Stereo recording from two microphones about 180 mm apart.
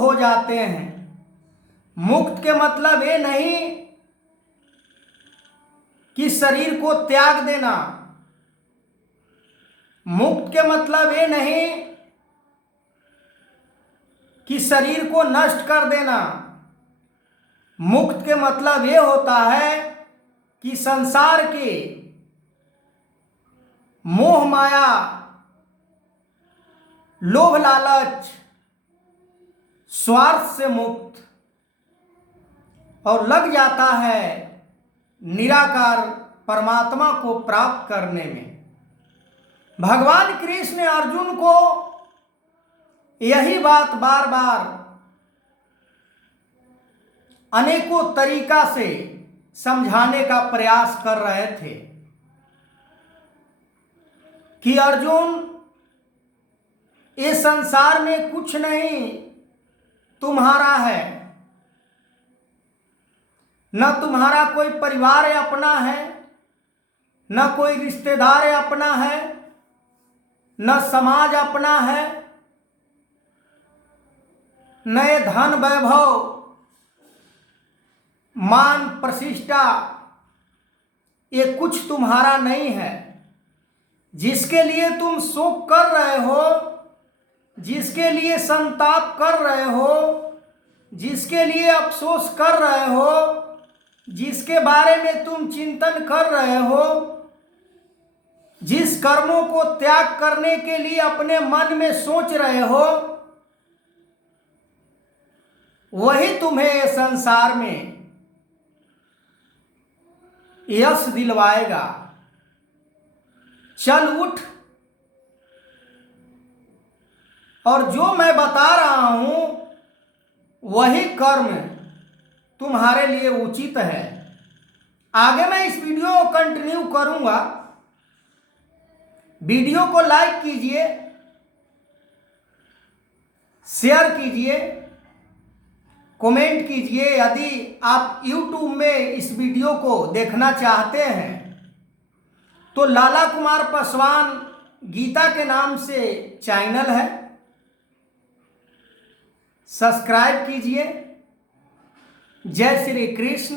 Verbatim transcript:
हो जाते हैं। मुक्त के मतलब ये नहीं कि शरीर को त्याग देना, मुक्त के मतलब ये नहीं कि शरीर को नष्ट कर देना। मुक्त के मतलब ये होता है कि संसार के मोह माया, लोभ लालच, स्वार्थ से मुक्त, और लग जाता है निराकार परमात्मा को प्राप्त करने में। भगवान कृष्ण अर्जुन को यही बात बार बार अनेकों तरीका से समझाने का प्रयास कर रहे थे कि अर्जुन, ये संसार में कुछ नहीं तुम्हारा है, न तुम्हारा कोई परिवार अपना है, न कोई रिश्तेदार अपना है, न समाज अपना है, न धन वैभव मान प्रतिष्ठा, ये कुछ तुम्हारा नहीं है। जिसके लिए तुम शोक कर रहे हो, जिसके लिए संताप कर रहे हो, जिसके लिए अफसोस कर रहे हो, जिसके बारे में तुम चिंतन कर रहे हो, जिस कर्मों को त्याग करने के लिए अपने मन में सोच रहे हो, वही तुम्हें संसार में यश दिलवाएगा। चल उठ, और जो मैं बता रहा हूं वही कर्म तुम्हारे लिए उचित है। आगे मैं इस वीडियो को कंटिन्यू करूंगा। वीडियो को लाइक कीजिए, शेयर कीजिए, कमेंट कीजिए। यदि आप यूट्यूब में इस वीडियो को देखना चाहते हैं तो लाला कुमार पासवान गीता के नाम से चैनल है, सब्सक्राइब कीजिए। जय श्री कृष्ण।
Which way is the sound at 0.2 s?
15° left (ahead or behind).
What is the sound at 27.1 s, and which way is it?
Speech, 15° left (ahead or behind).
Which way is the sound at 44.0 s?
15° left (ahead or behind).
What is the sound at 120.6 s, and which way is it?
A man's voice, 10° left (ahead or behind).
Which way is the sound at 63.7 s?
10° left (ahead or behind).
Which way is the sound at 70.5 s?
15° left (ahead or behind).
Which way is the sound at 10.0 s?
10° left (ahead or behind).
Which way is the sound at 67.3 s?
15° left (ahead or behind).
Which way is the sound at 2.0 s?
15° left (ahead or behind).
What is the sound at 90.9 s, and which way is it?
Speech, 10° left (ahead or behind).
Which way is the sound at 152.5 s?
15° left (ahead or behind).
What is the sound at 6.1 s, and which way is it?
Speech, 10° left (ahead or behind).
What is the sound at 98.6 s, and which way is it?
Speech, 10° left (ahead or behind).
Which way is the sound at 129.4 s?
15° left (ahead or behind).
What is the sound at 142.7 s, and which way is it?
A man's voice, 15° left (ahead or behind).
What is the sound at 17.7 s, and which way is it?
Speech, 15° left (ahead or behind).